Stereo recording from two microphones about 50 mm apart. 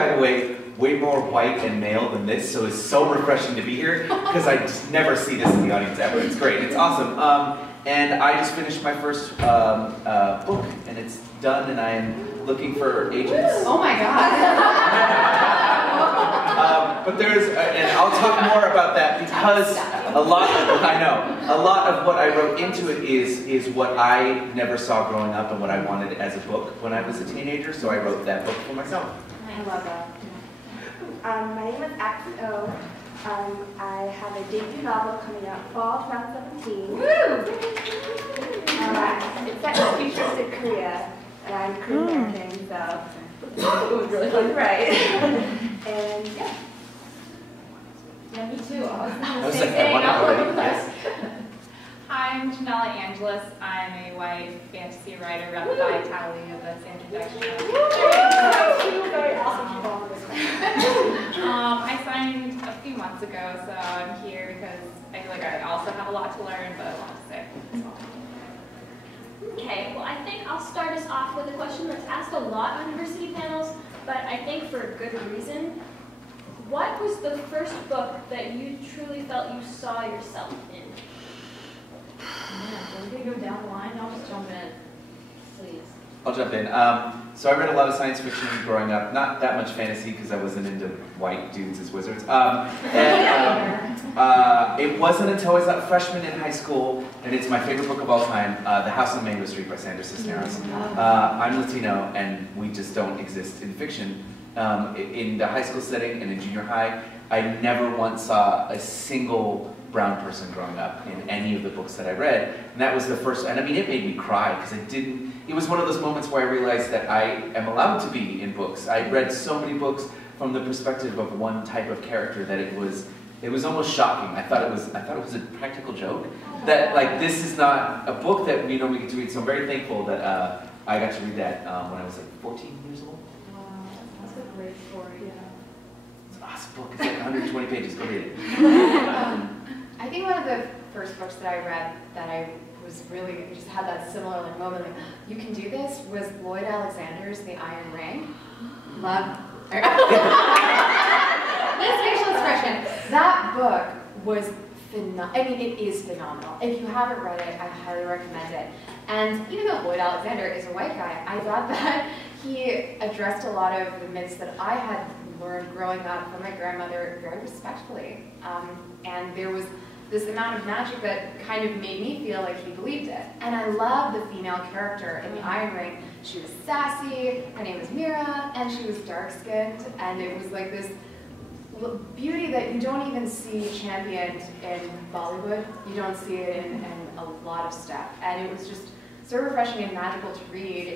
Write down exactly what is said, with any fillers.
By the way, way more white and male than this, so it's so refreshing to be here because I just never see this in the audience ever. It's great. It's awesome. Um, and I just finished my first um, uh, book, and it's done, and I am looking for agents. Oh my God. um, but there's, uh, and I'll talk more about that because a lot of, I know, a lot of what I wrote into it is, is what I never saw growing up and what I wanted as a book when I was a teenager, so I wrote that book for myself. I love that. Um, my name is X O. Um, I have a debut novel coming out fall twenty seventeen. Woo! Um, it's set in futuristic Korea, and I'm Korean American, so it was really fun to write. And yeah. Yeah, me too. I was the same thing. Yes. Hi, I'm Janella Angeles. I'm a white fantasy writer rep by Tally of the Same Introduction. Very awesome people on this one. um, I signed a few months ago, so I'm here because I feel like I also have a lot to learn, but a lot to say as well. Okay, well I think I'll start us off with a question that's asked a lot on university panels, but I think for good reason. What was the first book that you truly felt you saw yourself in? Yeah, we're going to go down the line. I'll just jump in, please. I'll jump in. Um, so I read a lot of science fiction growing up. Not that much fantasy because I wasn't into white dudes as wizards. Um, and um, uh, it wasn't until I was a freshman in high school, and it's my favorite book of all time, uh, The House on Mango Street by Sandra Cisneros. Uh, I'm Latino, and we just don't exist in fiction. Um, in the high school setting and in junior high, I never once saw a single brown person growing up in any of the books that I read. And that was the first, and I mean, it made me cry because I didn't, it was one of those moments where I realized that I am allowed to be in books. I read so many books from the perspective of one type of character that it was, it was almost shocking. I thought it was, I thought it was a practical joke. That like, this is not a book that we normally get to read, so I'm very thankful that uh, I got to read that um, when I was like fourteen years old. Great story, yeah. It's an awesome book. It's like one hundred twenty pages. Go read it. um, I think one of the first books that I read that I was really just had that similar like moment, like you can do this, was Lloyd Alexander's The Iron Ring. Love. This facial expression. That book was phenomenal. I mean, it is phenomenal. If you haven't read it, I highly recommend it. And even though Lloyd Alexander is a white guy, I thought that he addressed a lot of the myths that I had learned growing up from my grandmother very respectfully. Um, and there was this amount of magic that kind of made me feel like he believed it. And I love the female character in The Iron Ring. She was sassy, her name was Mira, and she was dark-skinned, and it was like this beauty that you don't even see championed in Bollywood. You don't see it in, in a lot of stuff. And it was just so refreshing and magical to read.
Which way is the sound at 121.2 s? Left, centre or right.
Centre.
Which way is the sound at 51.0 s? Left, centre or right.
Centre.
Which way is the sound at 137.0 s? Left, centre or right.
Centre.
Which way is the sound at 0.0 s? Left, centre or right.
Centre.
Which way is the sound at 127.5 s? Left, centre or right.
Centre.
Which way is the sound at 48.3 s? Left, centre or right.
Centre.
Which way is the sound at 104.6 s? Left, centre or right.
Centre.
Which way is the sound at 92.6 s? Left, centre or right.
Centre.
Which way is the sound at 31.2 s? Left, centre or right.
Centre.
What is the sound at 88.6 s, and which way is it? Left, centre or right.
Speech, centre.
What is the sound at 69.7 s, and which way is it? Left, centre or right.
A woman's voice, centre.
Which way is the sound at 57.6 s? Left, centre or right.
Centre.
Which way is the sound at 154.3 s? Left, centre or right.
Centre.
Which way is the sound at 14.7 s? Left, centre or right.
Left.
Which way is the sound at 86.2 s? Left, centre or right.
Centre.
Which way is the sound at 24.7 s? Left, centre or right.
Centre.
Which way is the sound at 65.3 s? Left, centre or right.
Centre.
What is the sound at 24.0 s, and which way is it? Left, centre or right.
A woman's voice, centre.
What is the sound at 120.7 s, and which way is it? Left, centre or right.
A man's voice, centre.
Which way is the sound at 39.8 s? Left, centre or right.
Centre.